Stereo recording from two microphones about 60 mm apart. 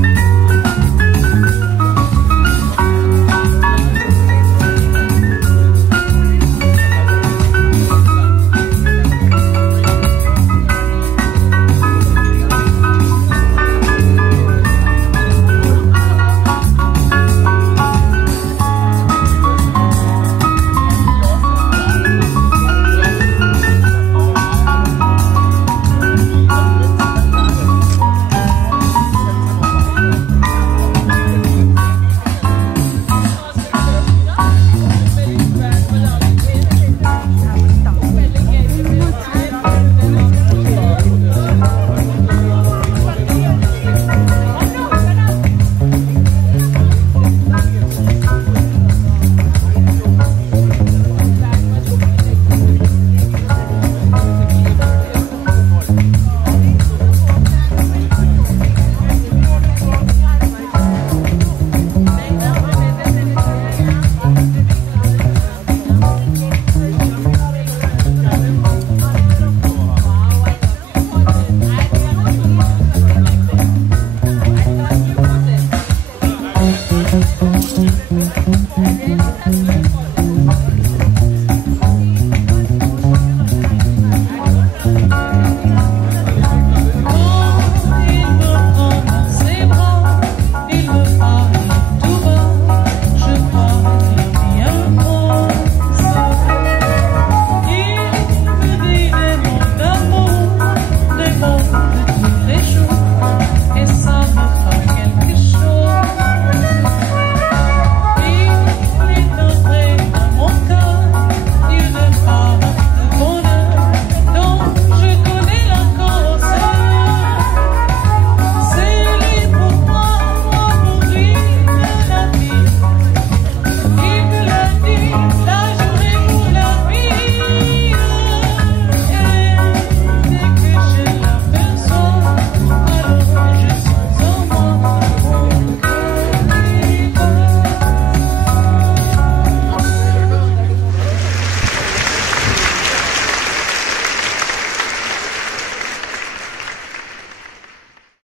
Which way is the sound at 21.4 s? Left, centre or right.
Left.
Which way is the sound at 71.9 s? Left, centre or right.
Left.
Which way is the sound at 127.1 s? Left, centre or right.
Left.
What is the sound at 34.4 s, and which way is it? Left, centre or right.
Music, left.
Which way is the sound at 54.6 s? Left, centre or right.
Left.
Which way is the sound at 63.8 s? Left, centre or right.
Left.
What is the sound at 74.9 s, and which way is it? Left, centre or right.
Music, left.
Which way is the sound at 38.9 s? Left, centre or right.
Left.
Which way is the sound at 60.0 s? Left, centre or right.
Left.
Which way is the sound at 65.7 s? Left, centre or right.
Left.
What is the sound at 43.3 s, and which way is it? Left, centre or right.
Music, left.